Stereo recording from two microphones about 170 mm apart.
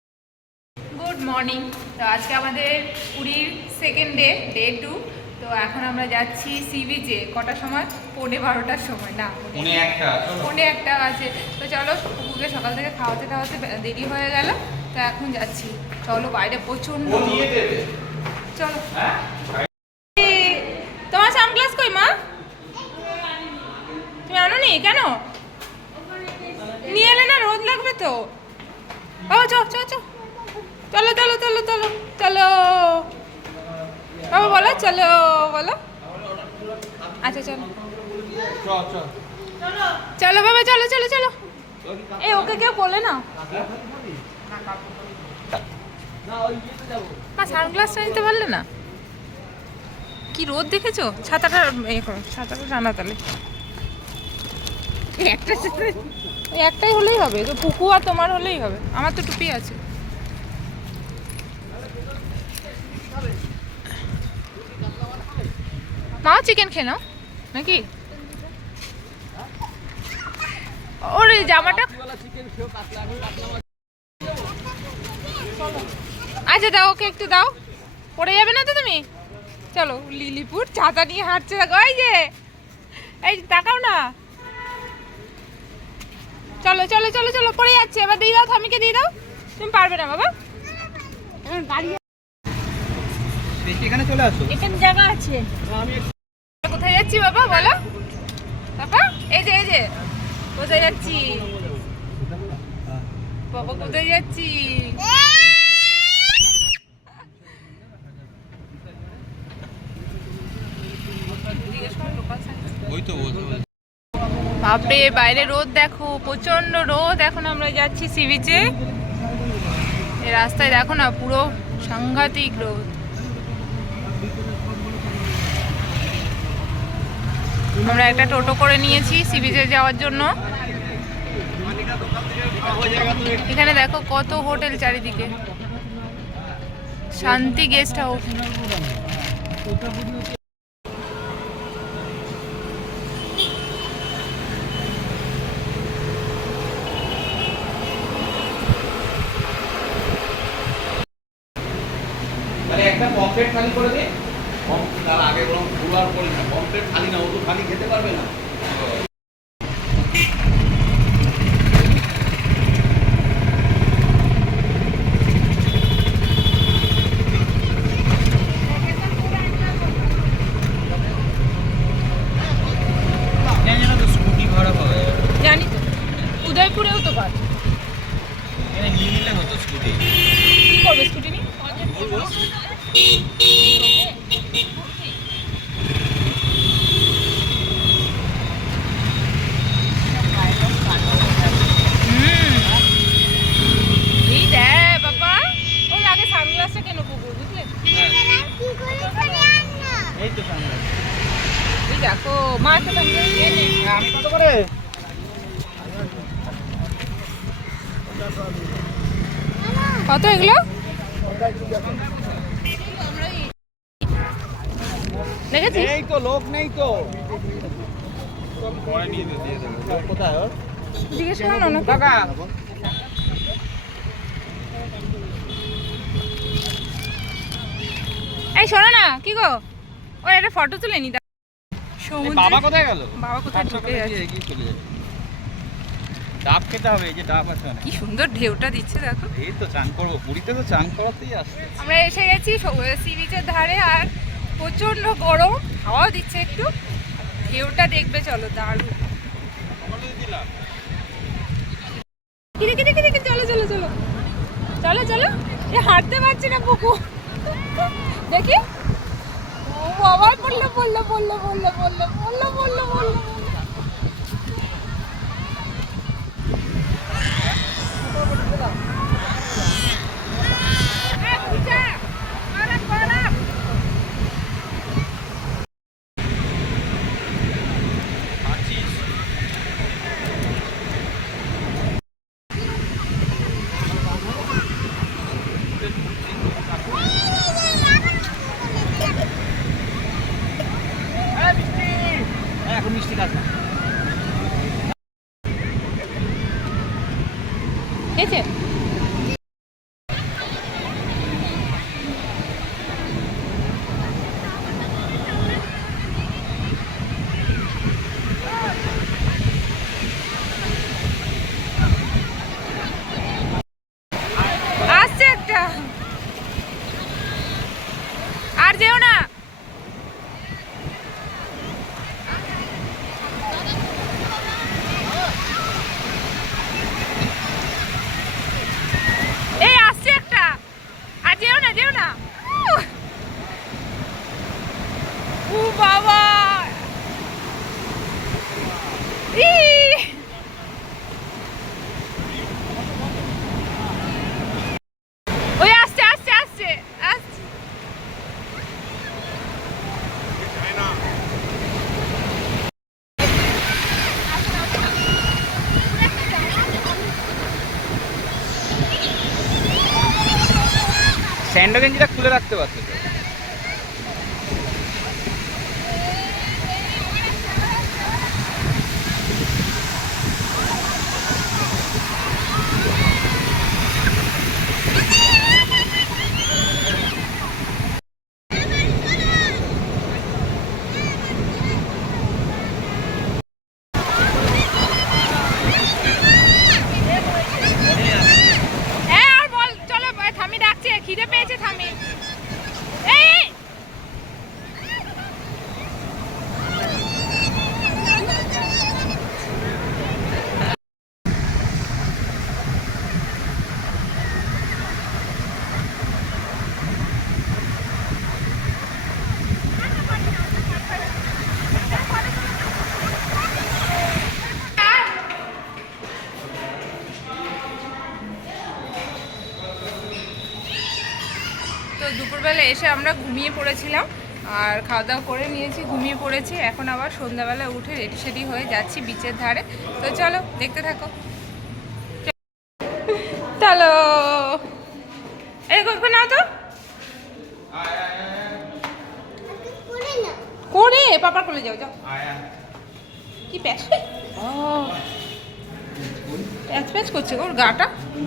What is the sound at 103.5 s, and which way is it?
Speech, 10° left (ahead or behind).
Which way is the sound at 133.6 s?
Centre (ahead or behind).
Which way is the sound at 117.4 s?
35° right (ahead or behind).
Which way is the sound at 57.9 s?
5° right (ahead or behind).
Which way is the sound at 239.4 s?
90° right.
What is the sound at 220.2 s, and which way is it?
Speech, 50° left (ahead or behind).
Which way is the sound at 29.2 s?
5° left (ahead or behind).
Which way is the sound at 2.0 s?
15° left (ahead or behind).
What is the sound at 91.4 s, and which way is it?
A woman's voice, 15° left (ahead or behind).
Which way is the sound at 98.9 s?
10° left (ahead or behind).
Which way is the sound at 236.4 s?
80° right.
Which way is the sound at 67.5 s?
25° right (ahead or behind).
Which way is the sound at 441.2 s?
15° right (ahead or behind).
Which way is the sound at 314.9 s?
Centre (ahead or behind).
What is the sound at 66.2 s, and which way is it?
Speech, 5° right (ahead or behind).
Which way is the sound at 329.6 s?
10° right (ahead or behind).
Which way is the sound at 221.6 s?
50° left (ahead or behind).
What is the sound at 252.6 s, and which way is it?
Goat, 45° right (ahead or behind).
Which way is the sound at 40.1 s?
15° left (ahead or behind).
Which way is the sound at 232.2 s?
70° right (ahead or behind).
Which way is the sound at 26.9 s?
15° right (ahead or behind).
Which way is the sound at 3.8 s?
15° left (ahead or behind).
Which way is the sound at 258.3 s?
30° right (ahead or behind).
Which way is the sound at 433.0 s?
5° right (ahead or behind).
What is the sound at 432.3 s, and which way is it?
Music, centre (ahead or behind).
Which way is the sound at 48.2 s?
10° right (ahead or behind).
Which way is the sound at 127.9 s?
Centre (ahead or behind).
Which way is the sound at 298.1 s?
30° right (ahead or behind).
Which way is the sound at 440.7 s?
25° right (ahead or behind).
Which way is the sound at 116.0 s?
15° right (ahead or behind).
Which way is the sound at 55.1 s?
75° left (ahead or behind).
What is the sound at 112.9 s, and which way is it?
Speech, 80° right.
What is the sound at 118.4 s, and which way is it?
Speech, 5° left (ahead or behind).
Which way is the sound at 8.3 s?
10° left (ahead or behind).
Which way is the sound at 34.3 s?
Centre (ahead or behind).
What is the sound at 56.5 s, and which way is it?
Speech, 25° left (ahead or behind).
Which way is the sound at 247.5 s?
5° left (ahead or behind).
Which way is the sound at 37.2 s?
5° left (ahead or behind).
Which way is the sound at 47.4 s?
10° left (ahead or behind).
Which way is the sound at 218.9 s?
65° left (ahead or behind).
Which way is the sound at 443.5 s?
20° right (ahead or behind).